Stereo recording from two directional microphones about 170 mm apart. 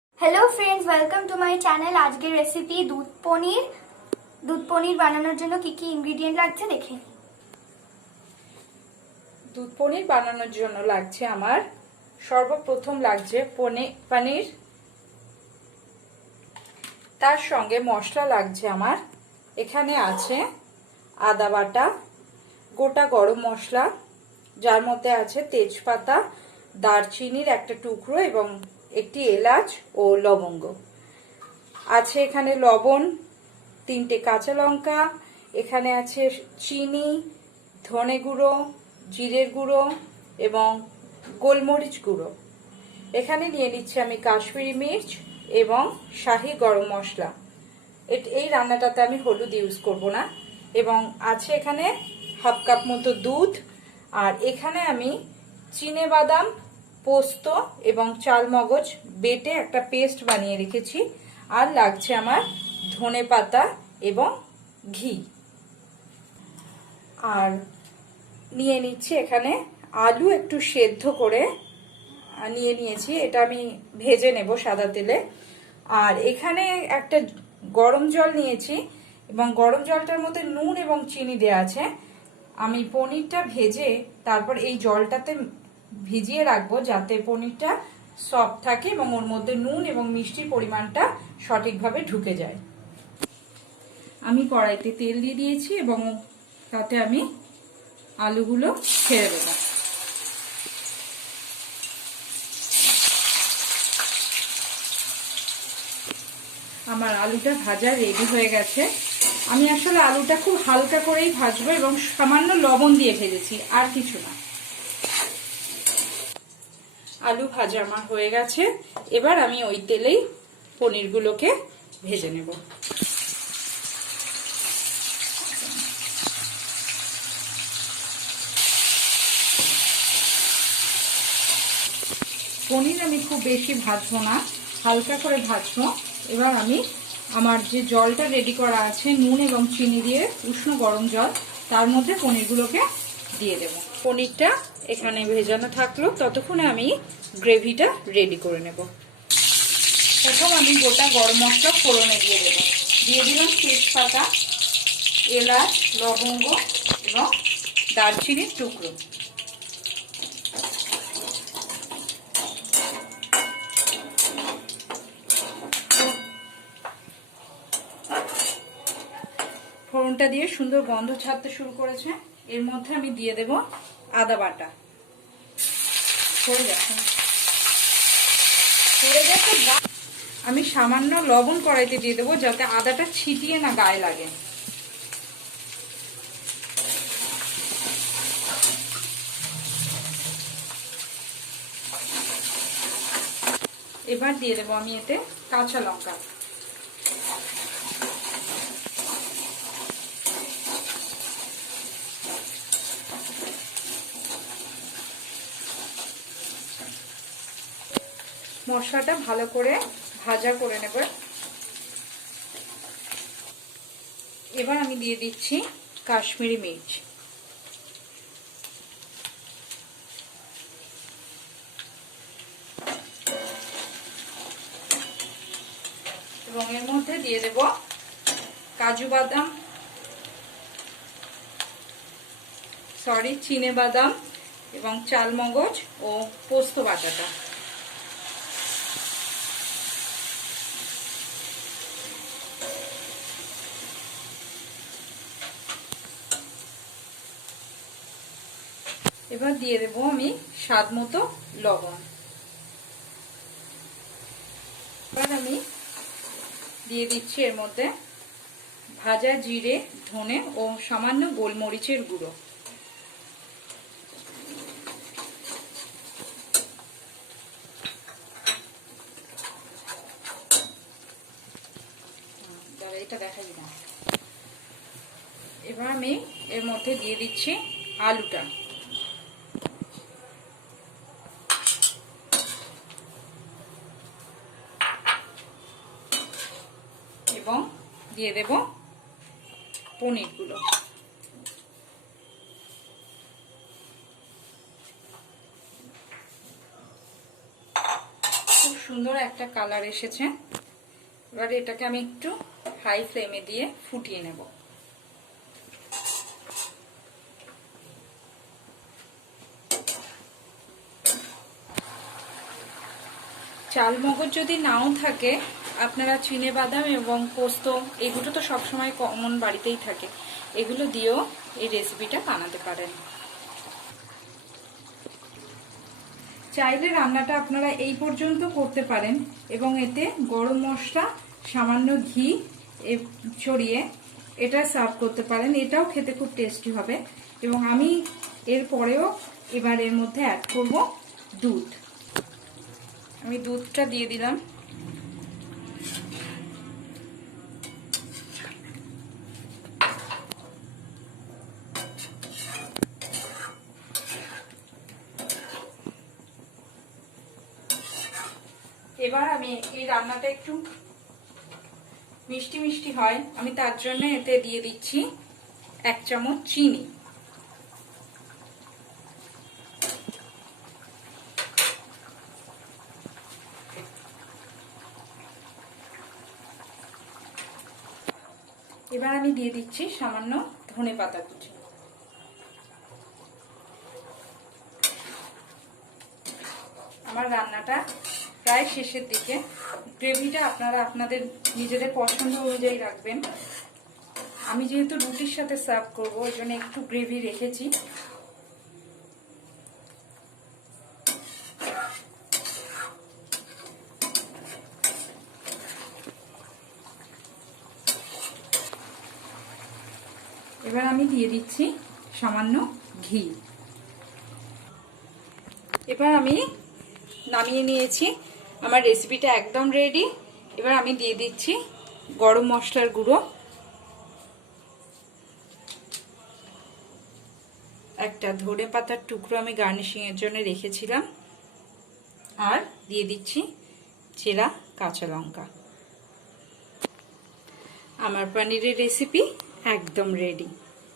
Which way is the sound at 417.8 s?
35° right (ahead or behind).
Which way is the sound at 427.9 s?
50° right (ahead or behind).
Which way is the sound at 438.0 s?
45° right (ahead or behind).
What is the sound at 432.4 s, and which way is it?
A woman's voice, 50° right (ahead or behind).